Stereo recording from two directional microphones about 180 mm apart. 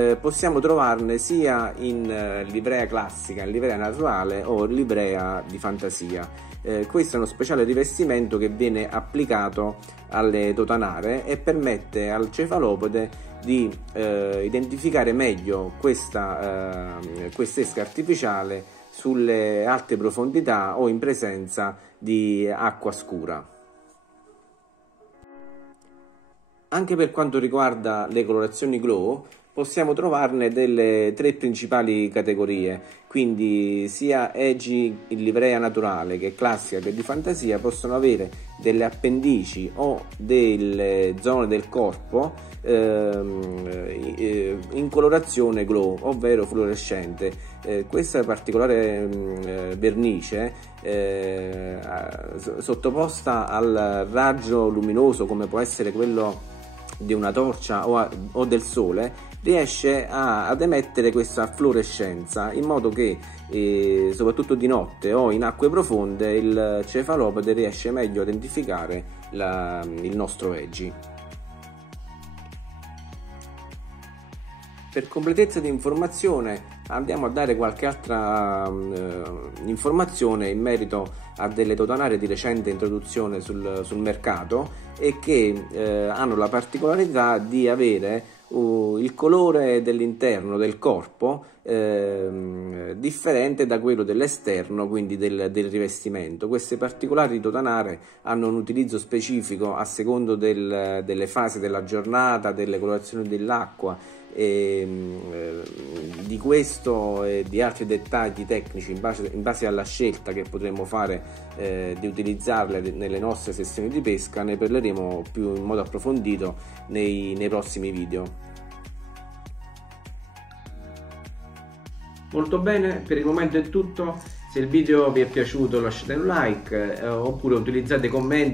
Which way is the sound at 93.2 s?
20° right (ahead or behind).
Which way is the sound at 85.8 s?
20° right (ahead or behind).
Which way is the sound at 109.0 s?
20° right (ahead or behind).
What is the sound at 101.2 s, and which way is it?
Speech, 20° right (ahead or behind).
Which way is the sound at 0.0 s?
20° right (ahead or behind).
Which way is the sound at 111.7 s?
35° right (ahead or behind).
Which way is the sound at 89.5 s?
20° right (ahead or behind).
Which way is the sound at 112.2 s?
15° right (ahead or behind).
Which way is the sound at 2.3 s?
20° right (ahead or behind).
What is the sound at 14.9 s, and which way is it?
Speech, 20° right (ahead or behind).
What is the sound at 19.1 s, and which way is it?
Speech, 15° right (ahead or behind).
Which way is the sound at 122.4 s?
Centre (ahead or behind).